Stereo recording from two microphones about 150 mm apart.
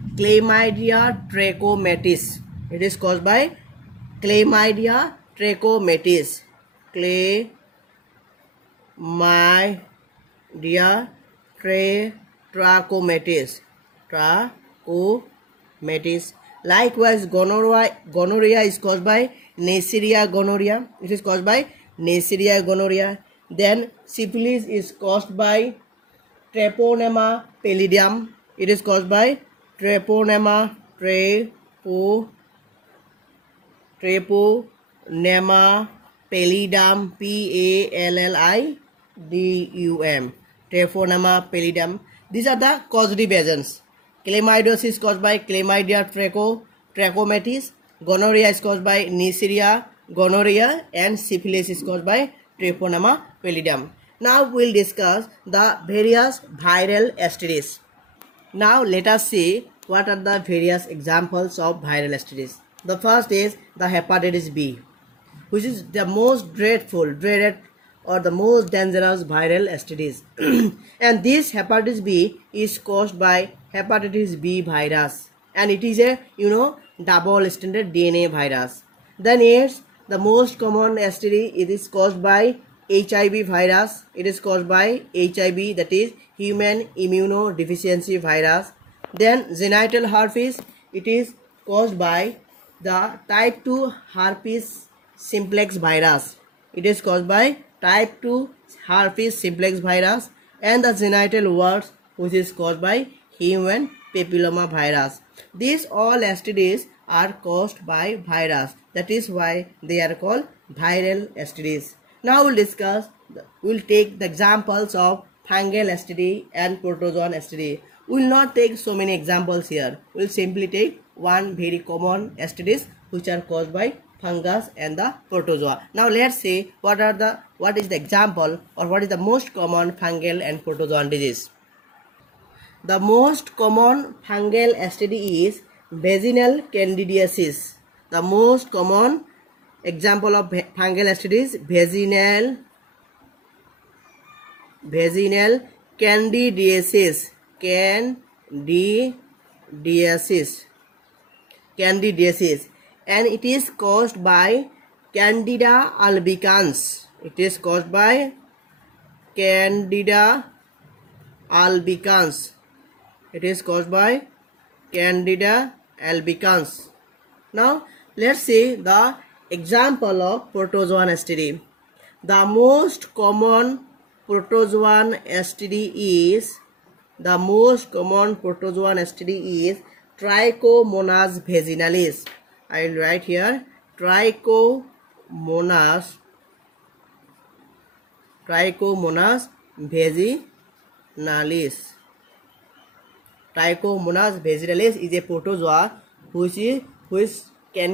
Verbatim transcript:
Chlamydia trachomatis. It is caused by Chlamydia trachomatis. Chlamydia trachomatis. Trachomatis. Likewise, gonorrhea, gonorrhea is caused by Neisseria gonorrhea. It is caused by Neisseria gonorrhea. Then syphilis is caused by Treponema pallidum. It is caused by Treponema trepo Treponema pallidum. P A L L I D U M. Treponema pallidum. These are the causative agents. Chlamydosis is caused by Chlamydia tracho, trachomatis. Gonorrhea is caused by Neisseria gonorrhea, and syphilis is caused by Treponema pallidum. Now we will discuss the various viral S T Ds. Now let us see what are the various examples of viral S T Ds. The first is the hepatitis B, which is the most dreadful, dreaded or the most dangerous viral S T Ds. And this hepatitis B is caused by hepatitis B virus, and it is a you know double stranded D N A virus. Then AIDS, the most common S T D, it is caused by H I V virus. It is caused by H I V, that is human immunodeficiency virus. Then genital herpes, it is caused by the type two herpes simplex virus. It is caused by type two herpes simplex virus. And the genital warts, which is caused by human papilloma virus. These all S T Ds are caused by virus. That is why they are called viral S T Ds. Now we'll discuss, we'll take the examples of fungal S T D and protozoan S T D. We will not take so many examples here. We'll simply take one very common S T Ds which are caused by fungus and the protozoa. Now let's see what are the what is the example or what is the most common fungal and protozoan disease. The most common fungal S T D is vaginal candidiasis. The most common example of fungal S T D is vaginal vaginal candidiasis. Candidiasis. Candidiasis. And it is caused by Candida albicans. It is caused by Candida albicans. It is caused by Candida albicans. Now let's see the example of protozoan S T D. The most common protozoan S T D is the most common protozoan S T D is Trichomonas vaginalis. I will write here Trichomonas Trichomonas vaginalis. Trichomonas vaginalis is a protozoa which is which can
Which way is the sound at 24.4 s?
90° right.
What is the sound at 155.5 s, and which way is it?
A woman's voice, 90° right.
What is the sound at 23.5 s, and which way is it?
Speech, 70° right (ahead or behind).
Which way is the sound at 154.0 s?
80° right.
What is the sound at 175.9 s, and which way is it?
Speech, 90° right.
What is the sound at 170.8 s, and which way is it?
A woman's voice, 90° right.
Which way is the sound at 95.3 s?
90° right.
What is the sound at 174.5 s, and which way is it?
A woman's voice, 90° right.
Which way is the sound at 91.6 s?
90° right.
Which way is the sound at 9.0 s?
90° right.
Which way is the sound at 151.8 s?
90° right.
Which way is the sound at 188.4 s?
90° right.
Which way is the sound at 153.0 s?
75° right (ahead or behind).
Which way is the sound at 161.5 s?
85° right.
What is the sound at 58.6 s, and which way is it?
Speech, 75° right (ahead or behind).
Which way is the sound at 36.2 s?
80° right.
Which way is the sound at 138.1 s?
90° right.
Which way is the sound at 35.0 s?
70° right (ahead or behind).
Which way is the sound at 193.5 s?
90° right.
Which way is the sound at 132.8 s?
90° right.